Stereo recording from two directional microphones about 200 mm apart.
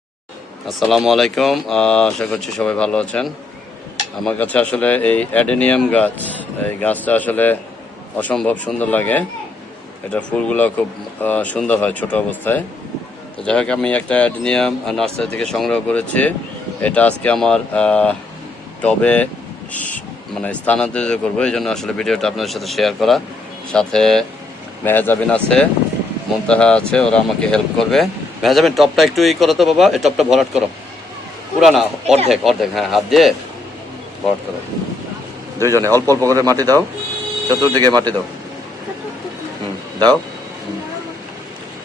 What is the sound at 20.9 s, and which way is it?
Speech, 5° left (ahead or behind).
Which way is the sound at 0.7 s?
Centre (ahead or behind).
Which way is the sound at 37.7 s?
20° right (ahead or behind).